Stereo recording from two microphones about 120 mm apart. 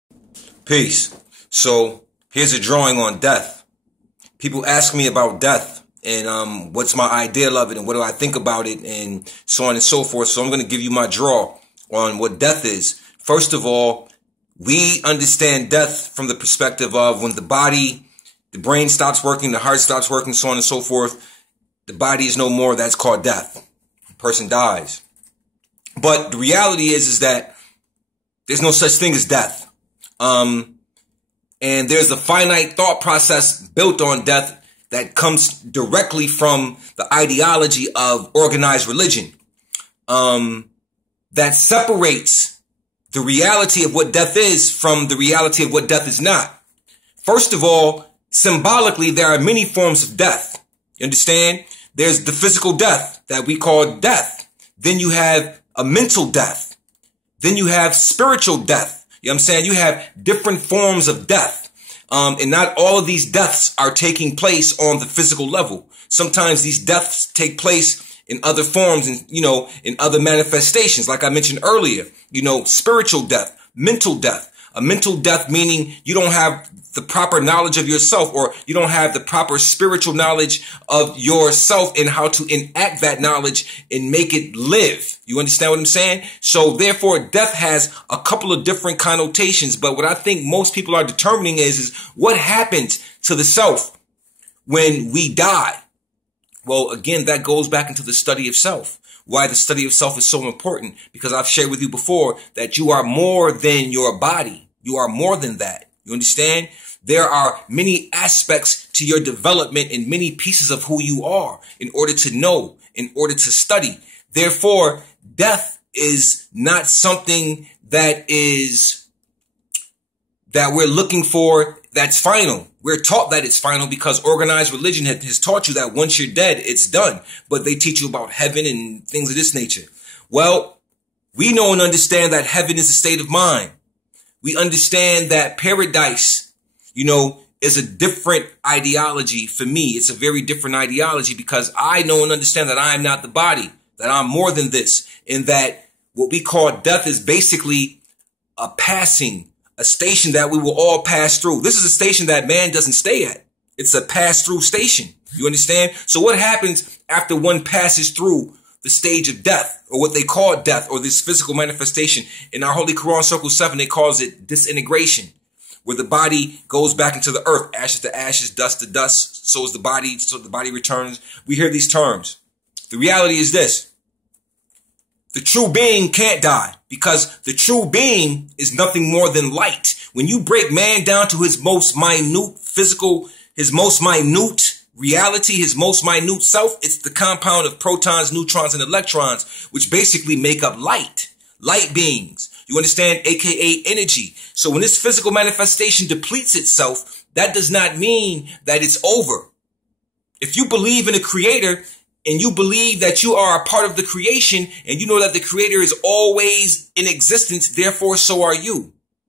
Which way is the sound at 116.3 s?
5° left (ahead or behind).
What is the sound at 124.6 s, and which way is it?
A man's voice, 10° left (ahead or behind).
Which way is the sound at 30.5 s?
10° left (ahead or behind).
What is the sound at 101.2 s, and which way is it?
Speech, 5° left (ahead or behind).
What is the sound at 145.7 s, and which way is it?
Speech, 10° left (ahead or behind).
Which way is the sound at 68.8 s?
10° left (ahead or behind).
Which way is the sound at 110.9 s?
10° left (ahead or behind).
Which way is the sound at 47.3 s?
5° left (ahead or behind).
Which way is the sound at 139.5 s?
5° left (ahead or behind).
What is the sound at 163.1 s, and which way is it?
Speech, 5° left (ahead or behind).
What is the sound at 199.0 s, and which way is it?
A man's voice, centre (ahead or behind).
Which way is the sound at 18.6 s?
5° left (ahead or behind).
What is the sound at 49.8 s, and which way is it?
Speech, 10° left (ahead or behind).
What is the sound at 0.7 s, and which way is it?
Speech, 5° left (ahead or behind).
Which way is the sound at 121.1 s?
55° right (ahead or behind).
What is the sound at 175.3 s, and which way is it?
Speech, 5° left (ahead or behind).